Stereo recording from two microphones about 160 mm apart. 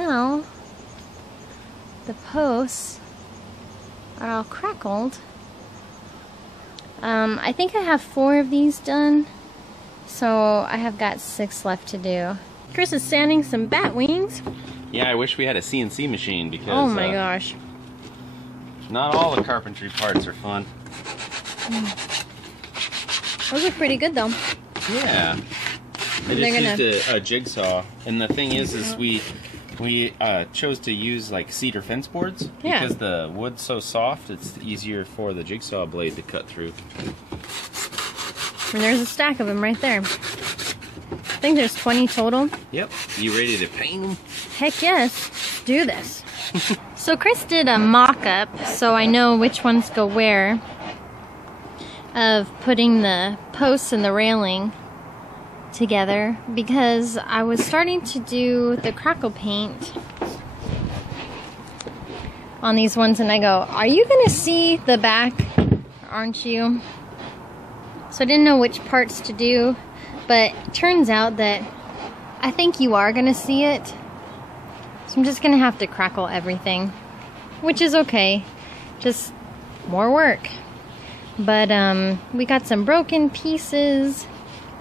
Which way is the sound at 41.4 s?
10° left (ahead or behind).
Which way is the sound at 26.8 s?
45° left (ahead or behind).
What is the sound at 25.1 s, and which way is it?
Speech, 45° left (ahead or behind).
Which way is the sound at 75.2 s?
5° left (ahead or behind).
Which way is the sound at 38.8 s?
5° left (ahead or behind).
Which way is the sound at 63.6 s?
15° left (ahead or behind).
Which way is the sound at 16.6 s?
10° left (ahead or behind).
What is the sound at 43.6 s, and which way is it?
Speech, 70° left (ahead or behind).